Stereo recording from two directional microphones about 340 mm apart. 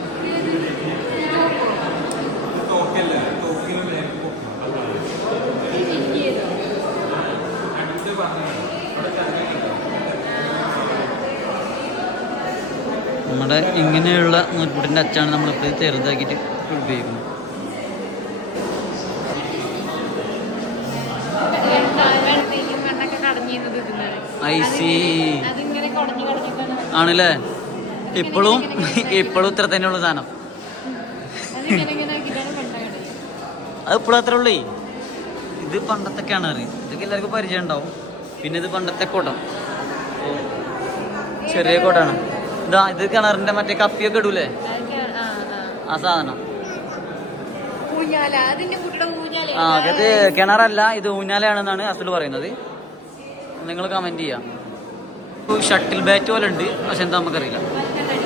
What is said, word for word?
നമ്മുടെ ഇങ്ങനെയുള്ള നൂൽപുട്ടിൻ്റെ അച്ചാണ് നമ്മളിപ്പോൾ ചെറുതാക്കിയിട്ട് ഉപയോഗിക്കുന്നത്. ആണല്ലേ? ഇപ്പോഴും ഇപ്പോഴും ഇത്ര തന്നെയുള്ള സാധനം. അത് ഇപ്പോഴും അത്ര ഉള്ളേ. ഇത് പണ്ടത്തെ കിണറ്, ഇതൊക്കെ എല്ലാവർക്കും പരിചയം ഉണ്ടാവും. പിന്നെ ഇത് പണ്ടത്തെ കുടം, ചെറിയ കുടമാണ്. ഇതാ ഇത് കിണറിന്റെ മറ്റേ കപ്പിയൊക്കെ ഇടൂലേ, ആ സാധനം. ആ ഇത് കിണറല്ല, ഇത് ഊഞ്ഞാലയാണെന്നാണ് അസൽ പറയുന്നത്. നിങ്ങൾ കമന്റ് ചെയ്യാം. ഷട്ടിൽ ബാറ്റ് പോലെ ഉണ്ട്, പക്ഷെ എന്താ നമുക്കറിയില്ല.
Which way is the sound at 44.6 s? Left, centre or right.
Centre.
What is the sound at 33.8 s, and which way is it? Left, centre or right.
A man's voice, centre.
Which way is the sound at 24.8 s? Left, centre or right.
Centre.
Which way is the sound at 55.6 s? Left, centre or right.
Centre.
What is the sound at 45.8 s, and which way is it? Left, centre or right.
Speech, centre.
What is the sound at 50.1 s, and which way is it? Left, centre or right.
Speech, centre.